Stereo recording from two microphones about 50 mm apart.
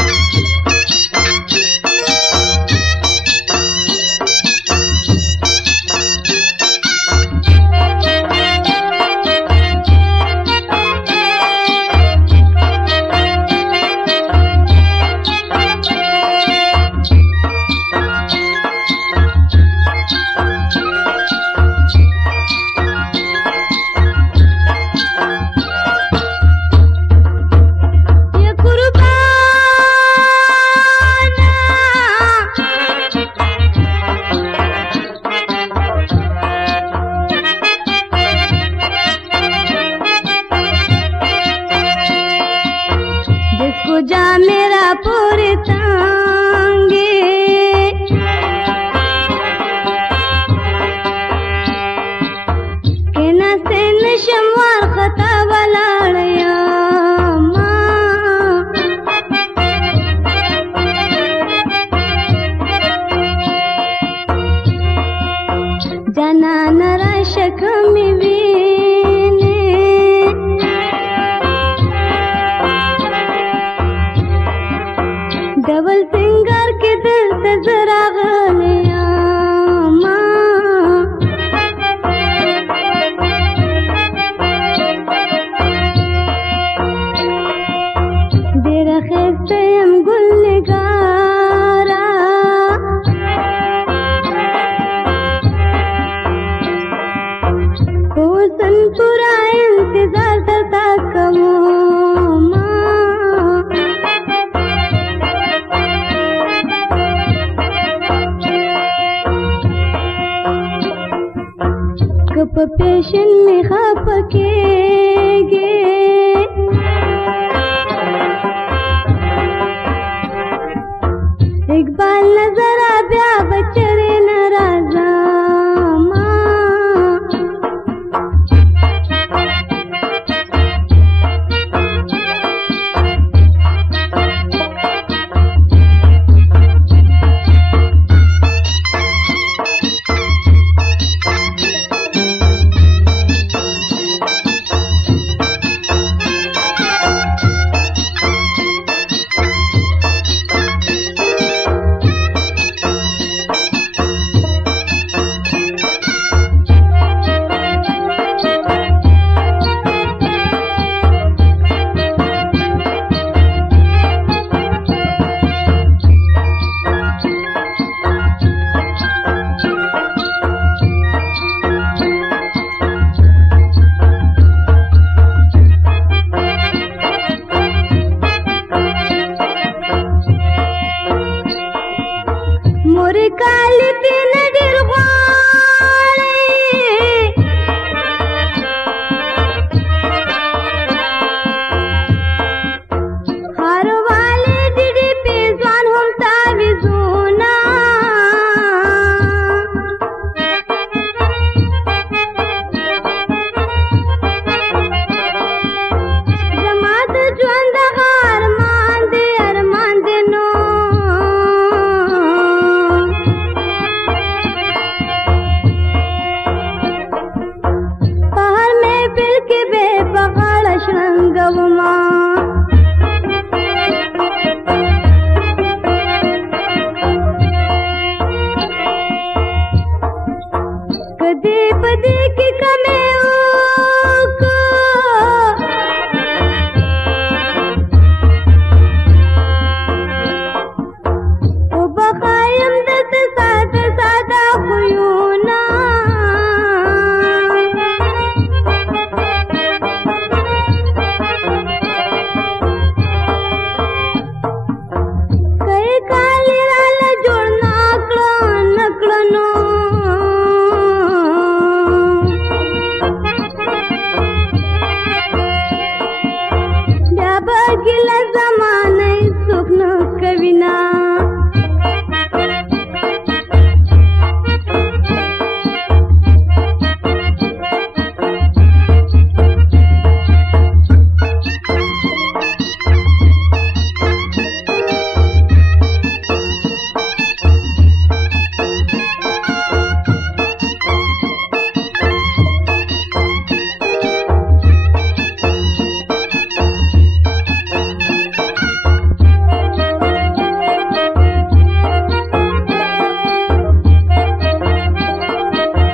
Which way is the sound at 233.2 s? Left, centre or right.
Centre.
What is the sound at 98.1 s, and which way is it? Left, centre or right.
Music, centre.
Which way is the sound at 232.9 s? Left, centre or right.
Right.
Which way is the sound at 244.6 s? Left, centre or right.
Right.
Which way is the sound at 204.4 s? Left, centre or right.
Right.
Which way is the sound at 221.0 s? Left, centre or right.
Centre.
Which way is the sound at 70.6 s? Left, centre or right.
Centre.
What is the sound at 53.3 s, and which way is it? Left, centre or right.
Music, centre.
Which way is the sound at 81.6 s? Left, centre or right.
Centre.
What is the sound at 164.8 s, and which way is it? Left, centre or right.
Music, right.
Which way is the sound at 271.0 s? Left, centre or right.
Right.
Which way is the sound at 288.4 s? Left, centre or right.
Right.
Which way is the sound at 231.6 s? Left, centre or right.
Centre.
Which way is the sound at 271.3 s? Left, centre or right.
Right.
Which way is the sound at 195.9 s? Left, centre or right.
Centre.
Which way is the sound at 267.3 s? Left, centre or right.
Centre.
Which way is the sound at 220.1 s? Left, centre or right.
Centre.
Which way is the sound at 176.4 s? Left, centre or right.
Right.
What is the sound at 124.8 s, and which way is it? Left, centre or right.
Music, centre.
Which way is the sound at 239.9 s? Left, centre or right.
Right.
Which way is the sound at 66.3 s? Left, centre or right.
Centre.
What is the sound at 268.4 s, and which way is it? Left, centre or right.
Music, centre.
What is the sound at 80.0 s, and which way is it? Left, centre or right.
Humming, centre.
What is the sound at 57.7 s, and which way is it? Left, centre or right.
Music, centre.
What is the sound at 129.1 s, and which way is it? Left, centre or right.
Music, right.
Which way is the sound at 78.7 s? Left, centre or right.
Centre.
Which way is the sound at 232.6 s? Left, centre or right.
Centre.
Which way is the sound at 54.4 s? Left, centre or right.
Centre.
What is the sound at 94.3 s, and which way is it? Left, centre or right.
Music, centre.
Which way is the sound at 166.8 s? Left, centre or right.
Right.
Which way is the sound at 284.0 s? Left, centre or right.
Right.